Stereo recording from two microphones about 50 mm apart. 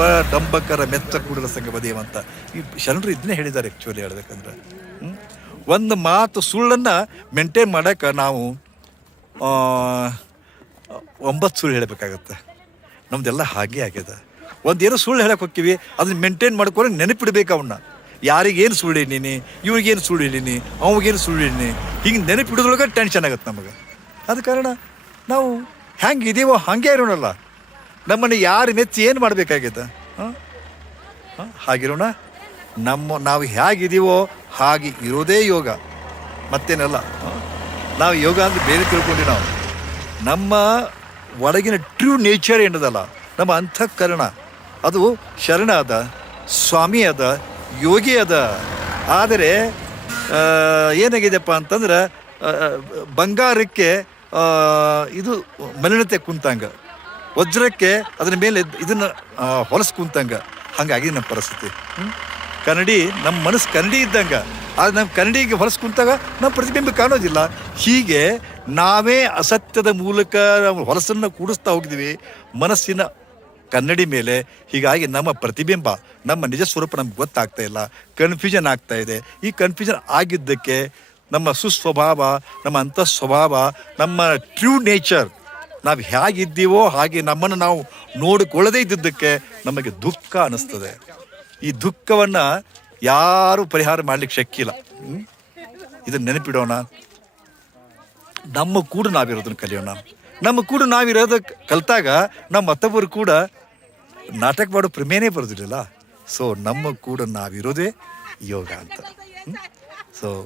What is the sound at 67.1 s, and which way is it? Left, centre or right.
A man's voice, centre.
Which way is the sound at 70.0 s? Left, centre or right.
Centre.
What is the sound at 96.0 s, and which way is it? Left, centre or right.
A man's voice, left.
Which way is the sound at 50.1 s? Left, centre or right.
Centre.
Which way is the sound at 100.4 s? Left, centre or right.
Left.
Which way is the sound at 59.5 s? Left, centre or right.
Centre.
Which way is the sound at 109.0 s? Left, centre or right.
Centre.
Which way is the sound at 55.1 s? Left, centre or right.
Left.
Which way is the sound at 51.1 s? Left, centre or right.
Centre.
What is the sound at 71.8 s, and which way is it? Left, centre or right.
A man's voice, centre.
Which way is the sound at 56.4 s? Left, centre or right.
Centre.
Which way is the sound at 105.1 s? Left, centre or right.
Centre.